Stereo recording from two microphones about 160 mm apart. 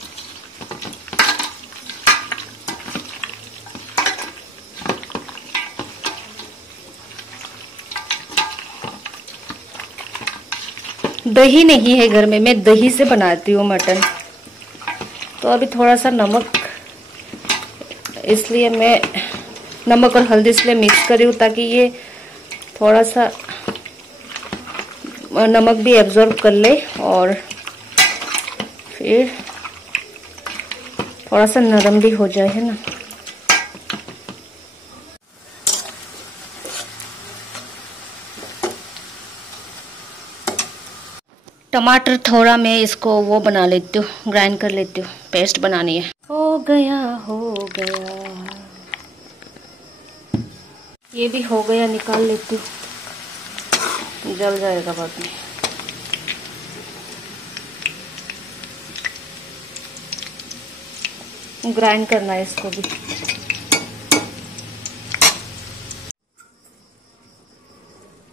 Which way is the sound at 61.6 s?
10° right (ahead or behind).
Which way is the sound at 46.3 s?
10° right (ahead or behind).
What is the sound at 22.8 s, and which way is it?
Speech, 5° left (ahead or behind).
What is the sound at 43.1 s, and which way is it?
A woman's voice, 25° right (ahead or behind).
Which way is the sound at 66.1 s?
50° left (ahead or behind).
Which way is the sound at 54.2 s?
5° right (ahead or behind).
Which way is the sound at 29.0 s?
10° left (ahead or behind).